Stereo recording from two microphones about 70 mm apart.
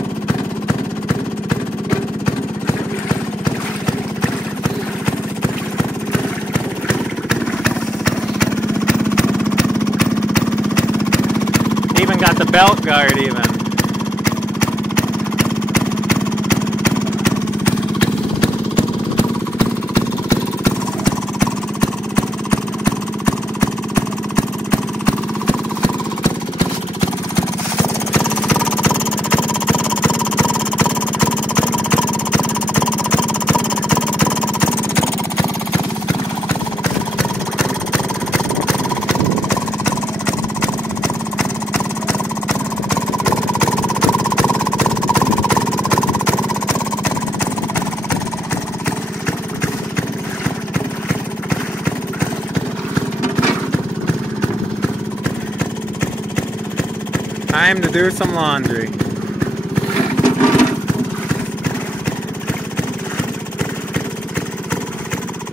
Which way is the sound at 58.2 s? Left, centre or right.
Centre.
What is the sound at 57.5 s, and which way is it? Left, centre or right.
Vehicle, centre.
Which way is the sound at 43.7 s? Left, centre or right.
Centre.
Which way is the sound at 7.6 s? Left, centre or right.
Centre.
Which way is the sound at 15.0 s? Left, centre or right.
Centre.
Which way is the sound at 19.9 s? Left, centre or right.
Left.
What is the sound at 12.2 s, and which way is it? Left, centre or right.
Speech, centre.